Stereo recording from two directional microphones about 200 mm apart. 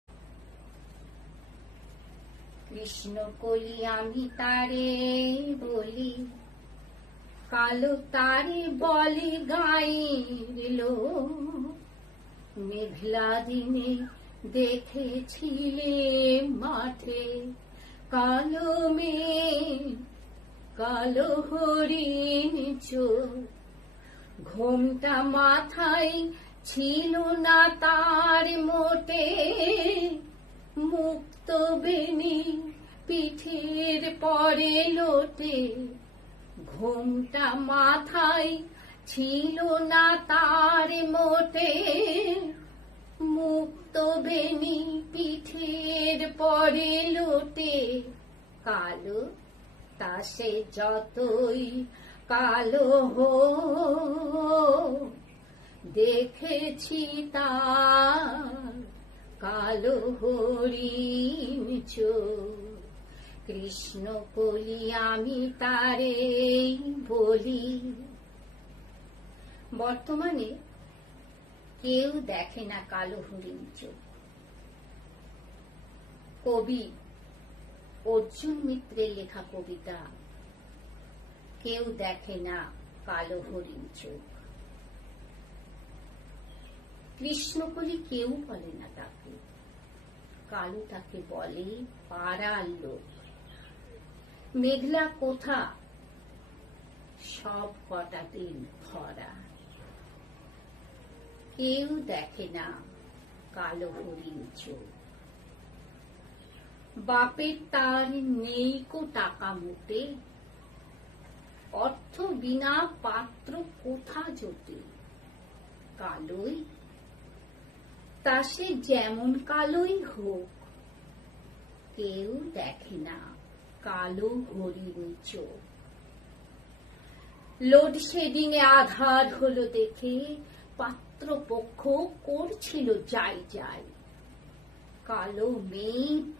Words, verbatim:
কৃষ্ণ কলি আমি তারে বলি, কালো তারে বলে গায়ের লোক। মেঘলা দিনে দেখেছিলে মাঠে কালো মেঘ কালো হরিণ চোখ। ঘোমটা মাথায় ছিল না তার মোটে, মুক্ত বেনি পিঠের পরে লোটে। ঘোমটা মাথায় ছিল না তার মোটে, মুক্ত বেনি পিঠের পরে লোটে। কালো তা সে যতই কালো হো, দেখেছি তার কালো হরিণ চোখ। কৃষ্ণ কলি আমি তারে বলি। বর্তমানে কেউ দেখে না কালো হরিণ চোখ। কবি অর্জুন মিত্রের লেখা কবিতা, কেউ দেখে না কালো হরিণ চোখ। কৃষ্ণকলি কেউ বলে না তাকে, কালো তাকে বলে পাড়ার লোক। মেঘলা কোথা সব কটা দিন ভরা, কেউ দেখে না কালো হরিণ চোখ। বাপের তার নেই কো টাকা মোটে, অর্থ বিনা পাত্র কোথা জোটে। কালোই তা সে যেমন কালোই হোক, কেউ দেখে না কালো হরিণ চোখ। লোডশেডিং এ আধার হলো দেখে পাত্রপক্ষ করছিল যাই যাই। কালো মেয়ে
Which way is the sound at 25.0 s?
15° left (ahead or behind).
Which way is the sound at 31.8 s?
15° left (ahead or behind).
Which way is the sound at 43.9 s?
15° left (ahead or behind).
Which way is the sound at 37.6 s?
20° left (ahead or behind).